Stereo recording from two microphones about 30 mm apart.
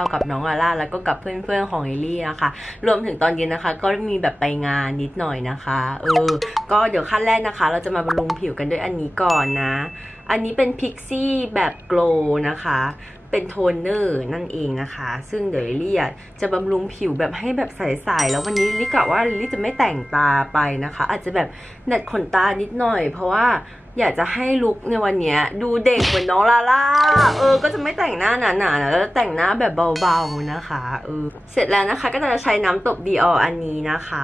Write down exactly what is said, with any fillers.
กับน้องอาร่าแล้วก็กับเพื่อนๆของเอลี่นะคะรวมถึงตอนเย็นนะคะก็มีแบบไปงานนิดหน่อยนะคะเออก็เดี๋ยวขั้นแรกนะคะเราจะมาบำรุงผิวกันด้วยอันนี้ก่อนนะอันนี้เป็น Pixie แบบ Glow นะคะเป็นโทนเนอร์นั่นเองนะคะซึ่งเดี๋ยวลิลี่จะบำรุงผิวแบบให้แบบใสๆแล้ววันนี้ลิลี่กะว่าลิลี่จะไม่แต่งตาไปนะคะอาจจะแบบดัดขนตานิดหน่อยเพราะว่าอยากจะให้ลุคในวันนี้ดูเด็กเหมือนน้องลาล่าเออก็จะไม่แต่งหน้าหนาๆนะแล้วแต่งหน้าแบบเบาๆนะคะเออเสร็จแล้วนะคะก็จะใช้น้ำตบดีอออันนี้นะคะ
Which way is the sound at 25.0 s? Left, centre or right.
Centre.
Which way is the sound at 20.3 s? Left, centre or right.
Centre.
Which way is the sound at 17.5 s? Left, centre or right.
Centre.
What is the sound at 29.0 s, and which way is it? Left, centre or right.
A woman's voice, left.